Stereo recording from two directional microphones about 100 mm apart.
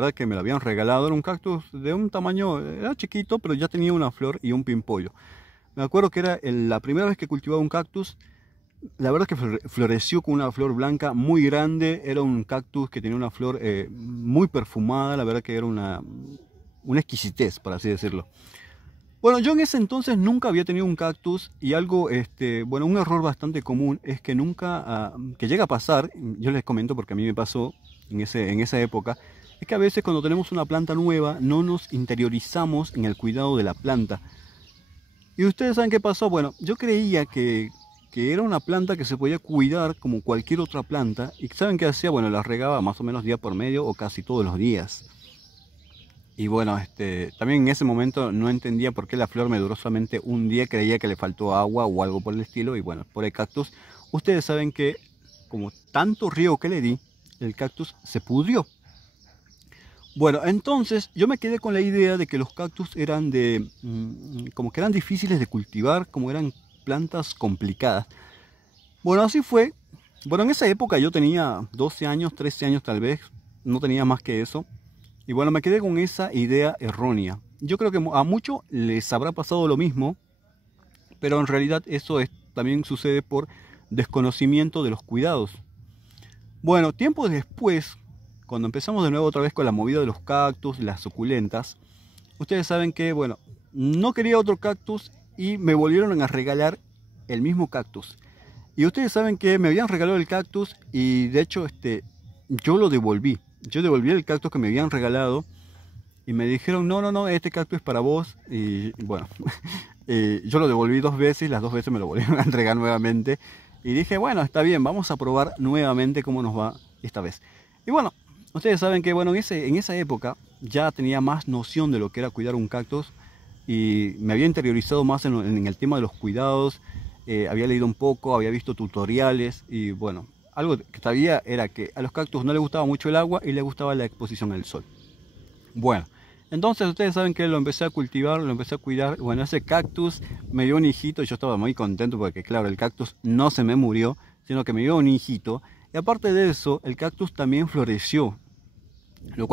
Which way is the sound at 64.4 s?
15° right (ahead or behind).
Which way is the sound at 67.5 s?
25° right (ahead or behind).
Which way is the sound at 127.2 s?
25° right (ahead or behind).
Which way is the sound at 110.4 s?
15° right (ahead or behind).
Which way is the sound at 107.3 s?
25° right (ahead or behind).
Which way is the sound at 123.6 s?
20° right (ahead or behind).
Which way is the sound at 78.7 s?
20° right (ahead or behind).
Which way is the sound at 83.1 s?
15° right (ahead or behind).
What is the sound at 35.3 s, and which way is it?
Speech, 10° right (ahead or behind).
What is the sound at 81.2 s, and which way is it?
Speech, 5° right (ahead or behind).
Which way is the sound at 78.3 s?
Centre (ahead or behind).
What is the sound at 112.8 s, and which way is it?
Speech, 15° right (ahead or behind).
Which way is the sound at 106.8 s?
10° right (ahead or behind).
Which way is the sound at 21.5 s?
20° right (ahead or behind).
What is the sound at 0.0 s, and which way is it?
Speech, 20° right (ahead or behind).